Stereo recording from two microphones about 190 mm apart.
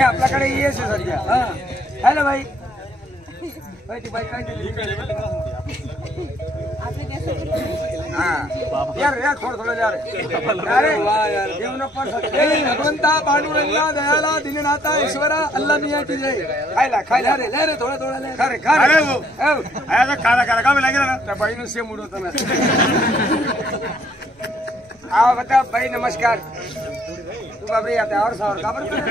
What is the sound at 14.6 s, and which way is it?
Speech, 20° left (ahead or behind).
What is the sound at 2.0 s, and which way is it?
Speech, 10° left (ahead or behind).